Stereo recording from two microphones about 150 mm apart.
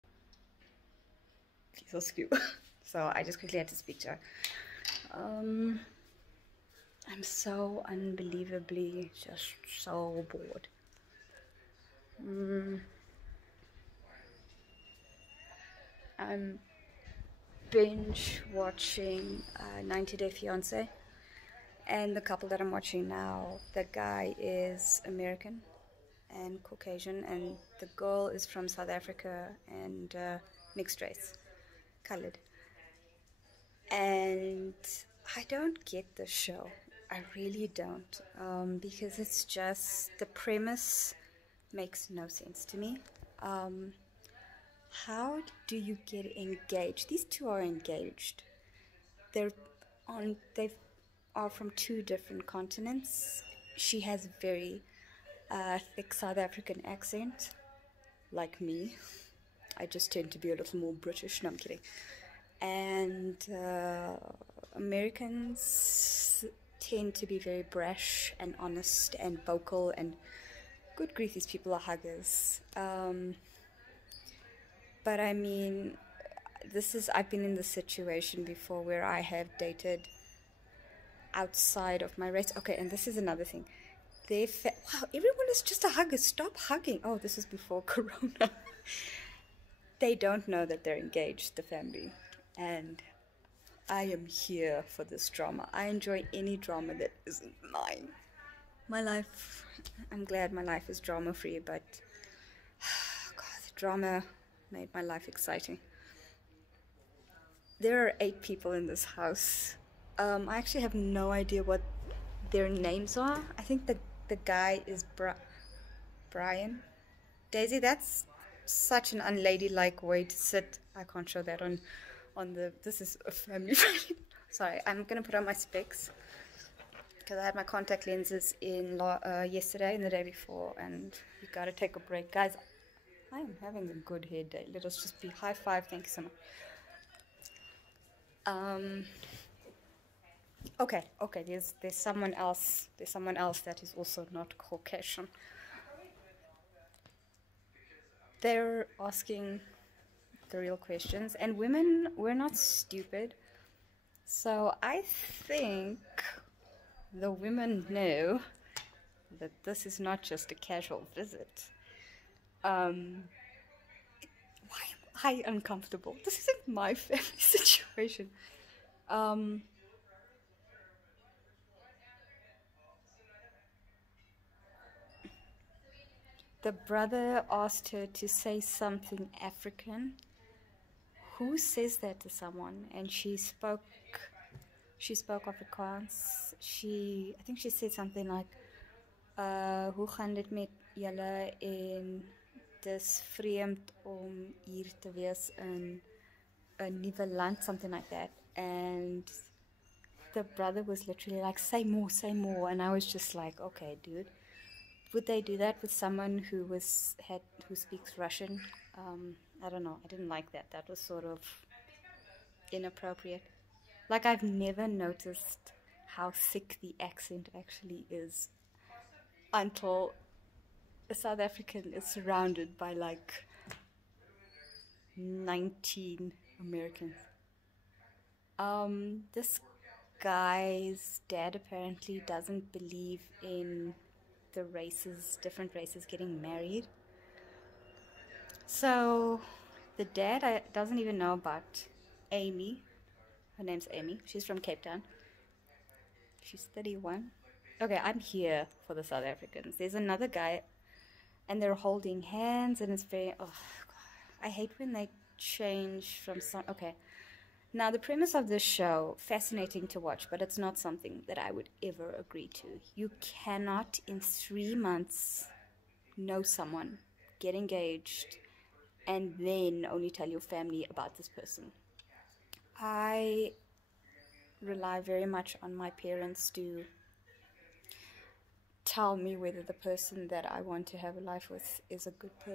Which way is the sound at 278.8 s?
10° right (ahead or behind).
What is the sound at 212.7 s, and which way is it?
A woman's voice, 5° right (ahead or behind).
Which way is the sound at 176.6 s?
10° right (ahead or behind).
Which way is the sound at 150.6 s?
Centre (ahead or behind).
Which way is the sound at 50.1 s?
10° right (ahead or behind).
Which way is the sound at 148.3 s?
Centre (ahead or behind).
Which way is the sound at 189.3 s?
10° right (ahead or behind).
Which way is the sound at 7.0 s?
5° left (ahead or behind).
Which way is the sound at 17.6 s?
5° left (ahead or behind).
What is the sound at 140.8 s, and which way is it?
Speech, 15° right (ahead or behind).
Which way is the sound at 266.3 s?
10° right (ahead or behind).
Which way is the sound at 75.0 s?
10° right (ahead or behind).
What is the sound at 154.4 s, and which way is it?
A woman's voice, 5° right (ahead or behind).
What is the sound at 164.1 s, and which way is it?
Whispering, 5° right (ahead or behind).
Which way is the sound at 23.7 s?
5° right (ahead or behind).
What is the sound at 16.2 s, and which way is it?
Speech, 15° right (ahead or behind).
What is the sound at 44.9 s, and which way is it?
A woman's voice, centre (ahead or behind).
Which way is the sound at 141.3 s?
Centre (ahead or behind).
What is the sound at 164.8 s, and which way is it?
A woman's voice, 5° right (ahead or behind).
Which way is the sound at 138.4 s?
5° right (ahead or behind).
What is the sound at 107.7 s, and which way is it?
A woman's voice, 5° right (ahead or behind).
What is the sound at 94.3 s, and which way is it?
A woman's voice, 10° right (ahead or behind).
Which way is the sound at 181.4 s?
5° right (ahead or behind).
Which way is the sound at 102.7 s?
10° right (ahead or behind).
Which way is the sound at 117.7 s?
5° right (ahead or behind).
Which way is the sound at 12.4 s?
10° right (ahead or behind).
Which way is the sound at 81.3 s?
15° right (ahead or behind).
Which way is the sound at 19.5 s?
5° left (ahead or behind).